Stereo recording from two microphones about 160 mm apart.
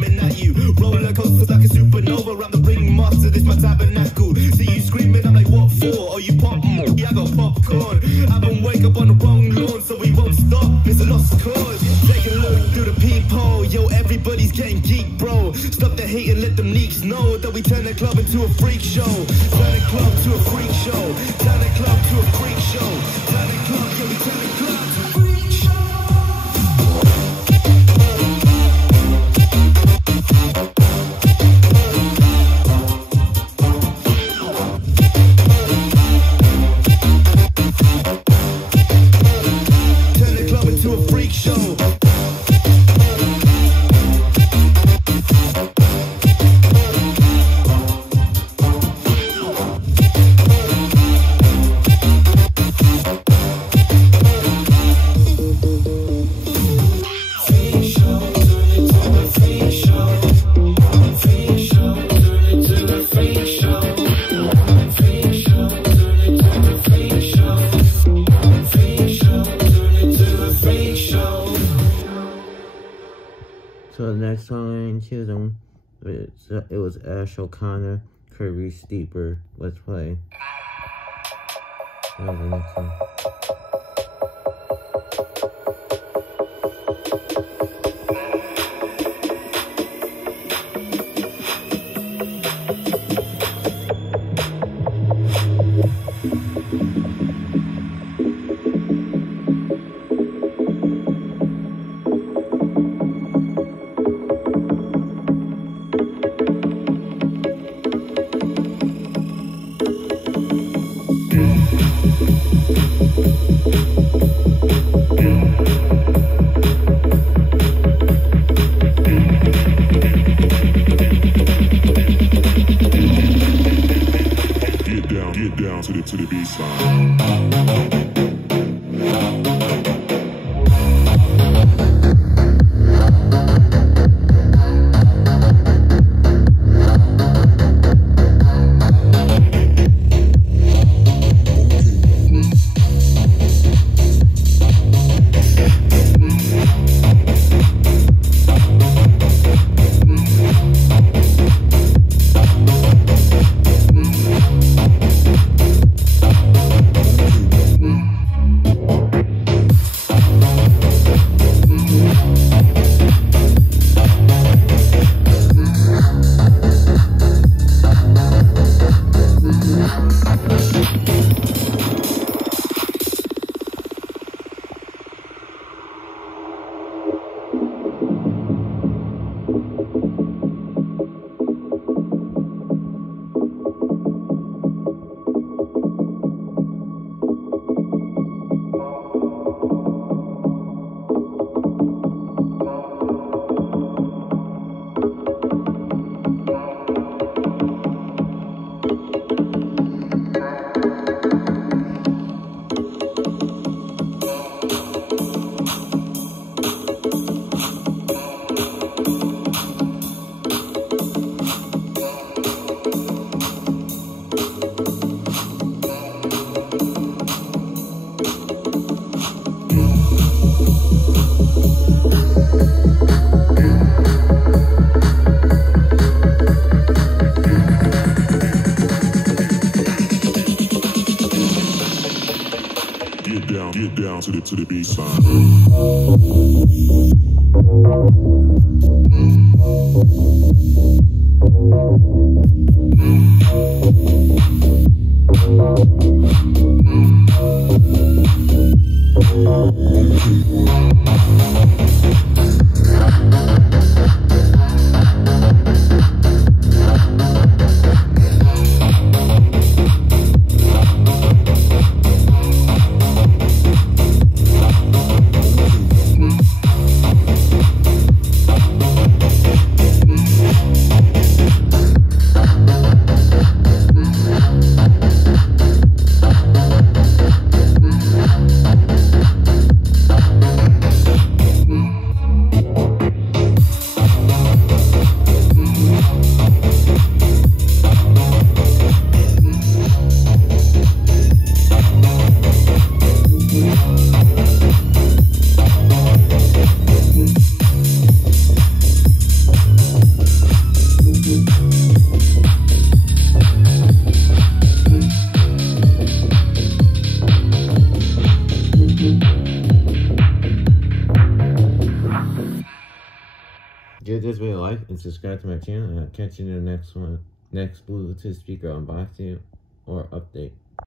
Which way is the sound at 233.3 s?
10° right (ahead or behind).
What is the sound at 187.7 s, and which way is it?
Music, 50° right (ahead or behind).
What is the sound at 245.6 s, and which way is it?
Music, 10° right (ahead or behind).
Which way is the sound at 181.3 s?
20° right (ahead or behind).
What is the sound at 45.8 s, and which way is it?
Music, 50° right (ahead or behind).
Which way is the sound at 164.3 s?
55° right (ahead or behind).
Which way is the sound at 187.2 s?
15° right (ahead or behind).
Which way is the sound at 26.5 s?
45° right (ahead or behind).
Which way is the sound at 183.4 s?
55° right (ahead or behind).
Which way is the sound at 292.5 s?
40° right (ahead or behind).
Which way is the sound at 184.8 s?
15° right (ahead or behind).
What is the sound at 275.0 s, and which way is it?
Music, 5° right (ahead or behind).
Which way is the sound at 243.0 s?
40° right (ahead or behind).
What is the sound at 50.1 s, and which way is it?
Music, 45° right (ahead or behind).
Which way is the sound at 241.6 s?
55° right (ahead or behind).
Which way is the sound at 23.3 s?
40° right (ahead or behind).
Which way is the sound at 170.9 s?
55° right (ahead or behind).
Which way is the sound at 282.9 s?
45° right (ahead or behind).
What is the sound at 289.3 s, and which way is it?
Music, 75° right (ahead or behind).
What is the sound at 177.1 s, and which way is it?
Music, 50° right (ahead or behind).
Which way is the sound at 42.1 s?
45° right (ahead or behind).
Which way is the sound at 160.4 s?
10° right (ahead or behind).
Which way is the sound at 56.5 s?
40° right (ahead or behind).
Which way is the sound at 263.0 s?
40° right (ahead or behind).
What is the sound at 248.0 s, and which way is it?
Music, 10° right (ahead or behind).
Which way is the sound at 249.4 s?
40° right (ahead or behind).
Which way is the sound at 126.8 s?
50° right (ahead or behind).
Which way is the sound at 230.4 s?
10° right (ahead or behind).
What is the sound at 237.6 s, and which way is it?
Music, 35° right (ahead or behind).